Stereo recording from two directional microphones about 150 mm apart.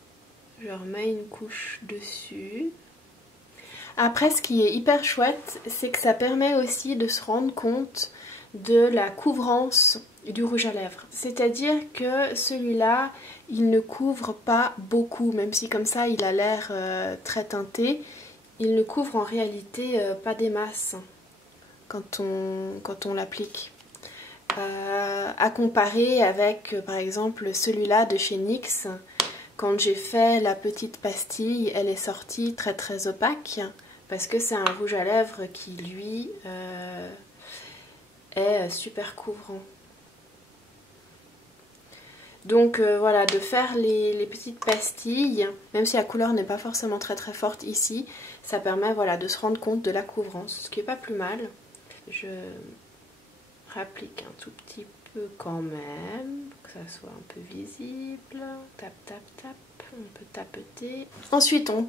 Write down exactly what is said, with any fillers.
Je remets une couche dessus. Après, ce qui est hyper chouette, c'est que ça permet aussi de se rendre compte de la couvrance du rouge à lèvres. C'est-à-dire que celui-là, il ne couvre pas beaucoup, même si comme ça il a l'air euh, très teinté, il ne couvre en réalité euh, pas des masses quand on, quand on l'applique. Euh, à comparer avec euh, par exemple celui-là de chez N Y X, quand j'ai fait la petite pastille, elle est sortie très très opaque, parce que c'est un rouge à lèvres qui lui euh, est super couvrant. Donc euh, voilà, de faire les, les petites pastilles, même si la couleur n'est pas forcément très très forte ici, ça permet voilà, de se rendre compte de la couvrance, ce qui n'est pas plus mal. Je rapplique un tout petit peu quand même, que ça soit un peu visible. Tap tap tap, on peut tapeter. Ensuite on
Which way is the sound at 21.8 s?
20° left (ahead or behind).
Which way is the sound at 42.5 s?
15° left (ahead or behind).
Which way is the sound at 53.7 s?
15° left (ahead or behind).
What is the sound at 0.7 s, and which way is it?
Speech, 15° left (ahead or behind).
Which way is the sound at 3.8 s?
20° left (ahead or behind).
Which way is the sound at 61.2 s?
25° left (ahead or behind).